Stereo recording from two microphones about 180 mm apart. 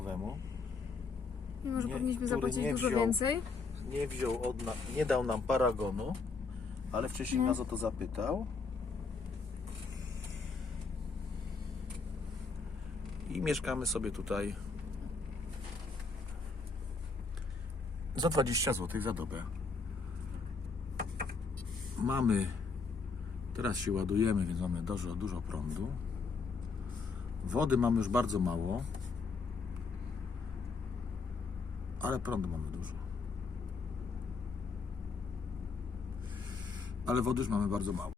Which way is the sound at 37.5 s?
5° right (ahead or behind).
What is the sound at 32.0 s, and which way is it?
Speech, 10° right (ahead or behind).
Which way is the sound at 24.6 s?
5° right (ahead or behind).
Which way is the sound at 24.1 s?
20° right (ahead or behind).